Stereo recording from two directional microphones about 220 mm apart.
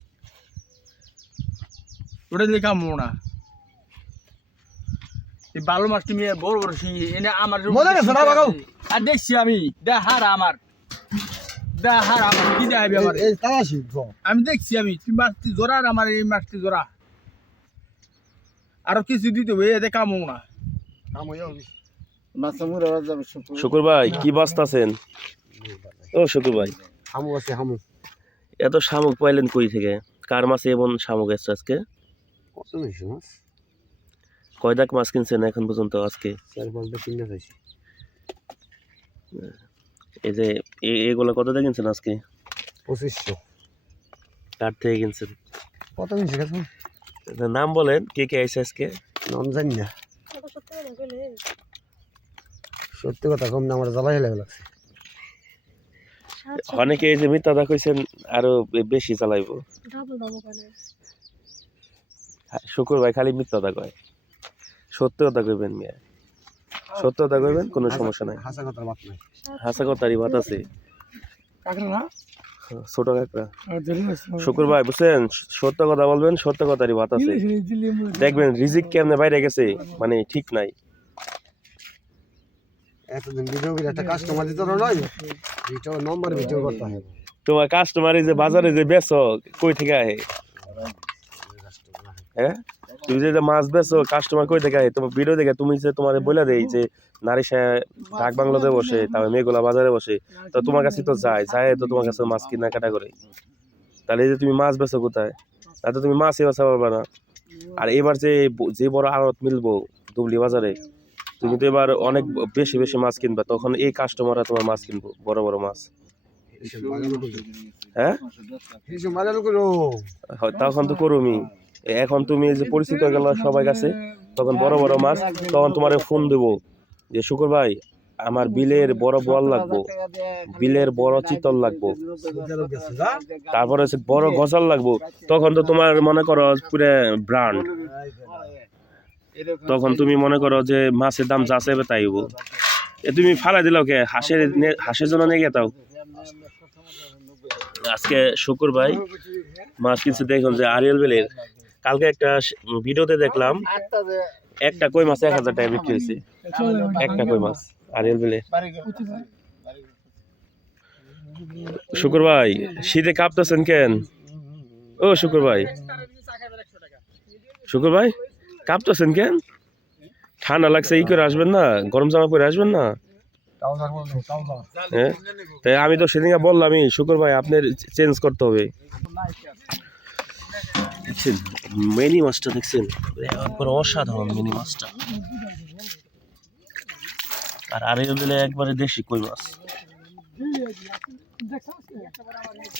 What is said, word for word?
ওটা দেখা মোনা এই ভালো মাছ তুমি বড় বড় শিঙি এনে আমার মনে আছে না বাগাও আর দেখছি আমি দেহার আমার দেহার আমার কি দেখাবি আমার এই তামাশি আমি দেখছি আমি তুমি মাছটি জোড়া আর আমার এই মাছটি জোড়া আর কিছু দিতে হবে এতে কামো না কামো শুকুর ভাই কি বাঁচতেছেন ও শুকুর ভাই হামু আছে হামু এত শামুক পাইলেন কই থেকে কার মাছে এমন শামুক এসছে আজকে কয় দাগ মাছ কিনছেন এখন পর্যন্ত আজকে এই যে এগুলো কত দাগ কিনছেন আজকে পঁচিশশো কার থেকে কিনছেন কত কিনছেন নাম বলেন কে কে আইছে আজকে নাম জানি না সত্যি কথা কম না আমার জ্বালাই লাগছে অনেকে এই যে মিথ্যা দা কইছেন আরো বেশি জ্বালাইব শুকুর ভাই খালি মিথ্যা দা কয় সত্য কথা কইবেন মিয়া সত্য কথা কইবেন কোনো সমস্যা নাই হাসা কথার বাত নাই হাসা কথারই বাত আছে কাকড়া না ছোট কাকড়া শুকুর ভাই বুঝছেন সত্য কথা বলবেন সত্য কথারই বাত আছে দেখবেন রিজিক কেমনে বাইরে গেছে মানে ঠিক নাই এতদিন ভিডিও করে একটা কাস্টমার দিতে নয় ভিডিও নম্বর ভিডিও করতে হবে তোমার কাস্টমার এই যে বাজারে যে বেচো কই থেকে আহে হ্যাঁ তুমি যে মাছ বেচো কাস্টমার কই থেকে আহে তোমার ভিডিও দেখে তুমি যে তোমারে বলে দেই যে নারী সাহেব ঢাক বাংলাতে বসে তারপর মেঘলা বাজারে বসে তো তোমার কাছে তো যায় যায় তো তোমার কাছে মাছ কিনা কাটা করে তাহলে এই যে তুমি মাছ বেচো কোথায় তাতে তুমি মাছই বেচা পারবে না আর এবার যে যে বড় আড়ত মিলবো দুবলি বাজারে তুমি তো এবার অনেক বেশি বেশি মাছ কিনবা তখন এই কাস্টমাররা তোমার মাছ কিনবো বড় বড় মাছ হ্যাঁ তখন তো করুমি এখন তুমি যে পরিচিত হয়ে গেল সবাই কাছে তখন বড় বড় মাছ তখন তোমার ফোন দেবো যে শুকুর ভাই আমার বিলের বড় বল লাগবো বিলের বড় চিতল লাগবো তারপরে বড় গজাল লাগবো তখন তো তোমার মনে করো পুরো ব্র্যান্ড তখন তুমি মনে করো যে মাছের দাম যা চাইবে তাই হবো তুমি ফালাই দিলাও কে হাঁসের হাঁসের জন্য নিয়ে গেতাও আজকে শুকুর ভাই মাছ কিনছে দেখুন যে আরিয়াল বেলের কালকে একটা ভিডিওতে দেখলাম একটা কই মাছ এক হাজার টাকা বিক্রি হয়েছে একটা কই মাছ আরিয়াল বেলের শুকুর ভাই শীতে কাঁপতেছেন কেন ও শুকুর ভাই শুকুর ভাই কাঁপতেছেন কেন ঠান্ডা লাগছে ই করে আসবেন না গরম জামা পরে আসবেন না হ্যাঁ তাই আমি তো সেদিন বললামই শুকুর ভাই আপনার চেঞ্জ করতে হবে দেখছেন মিনি মাছটা দেখছেন একবার অসাধারণ মিনি মাছটা আর আরেক বেলা একবারে দেশি কই মাছ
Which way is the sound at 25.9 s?
5° right (ahead or behind).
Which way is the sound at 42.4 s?
10° left (ahead or behind).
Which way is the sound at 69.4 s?
10° right (ahead or behind).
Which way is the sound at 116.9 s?
5° left (ahead or behind).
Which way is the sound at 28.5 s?
5° right (ahead or behind).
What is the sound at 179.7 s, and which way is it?
Chop, 10° right (ahead or behind).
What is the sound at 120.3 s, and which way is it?
Speech, 10° right (ahead or behind).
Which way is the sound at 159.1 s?
30° right (ahead or behind).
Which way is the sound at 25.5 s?
30° right (ahead or behind).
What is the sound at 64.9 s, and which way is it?
Speech, 10° right (ahead or behind).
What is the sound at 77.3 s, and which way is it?
A man's voice, 45° right (ahead or behind).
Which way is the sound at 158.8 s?
45° right (ahead or behind).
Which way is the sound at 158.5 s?
30° right (ahead or behind).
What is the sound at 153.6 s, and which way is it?
Speech, 40° right (ahead or behind).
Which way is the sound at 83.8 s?
Centre (ahead or behind).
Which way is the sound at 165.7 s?
45° right (ahead or behind).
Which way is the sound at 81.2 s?
10° left (ahead or behind).